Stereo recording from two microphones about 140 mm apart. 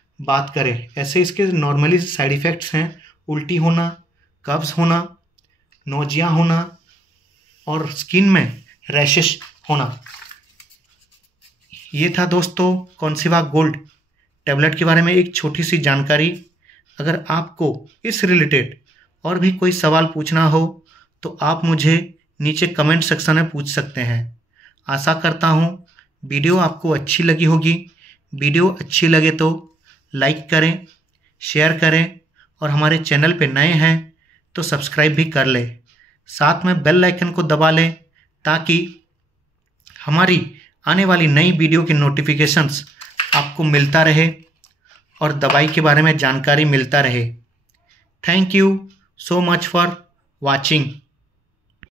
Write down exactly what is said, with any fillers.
बात करें, ऐसे इसके नॉर्मली साइड इफ़ेक्ट्स हैं उल्टी होना, कब्ज़ होना, नोजिया होना और स्किन में रैशेस होना। ये था दोस्तों कॉन्सिवा गोल्ड टैबलेट के बारे में एक छोटी सी जानकारी। अगर आपको इस रिलेटेड और भी कोई सवाल पूछना हो तो आप मुझे नीचे कमेंट सेक्शन में पूछ सकते हैं। आशा करता हूँ वीडियो आपको अच्छी लगी होगी। वीडियो अच्छी लगे तो लाइक करें, शेयर करें और हमारे चैनल पे नए हैं तो सब्सक्राइब भी कर लें। साथ में बेल आइकन को दबा लें ताकि हमारी आने वाली नई वीडियो की नोटिफिकेशंस आपको मिलता रहे और दवाई के बारे में जानकारी मिलता रहे। Thank you so much for watching.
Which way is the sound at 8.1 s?
15° left (ahead or behind).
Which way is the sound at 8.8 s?
30° left (ahead or behind).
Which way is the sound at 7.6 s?
30° left (ahead or behind).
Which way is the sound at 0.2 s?
30° left (ahead or behind).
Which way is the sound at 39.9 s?
10° left (ahead or behind).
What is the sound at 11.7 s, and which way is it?
Speech, 15° left (ahead or behind).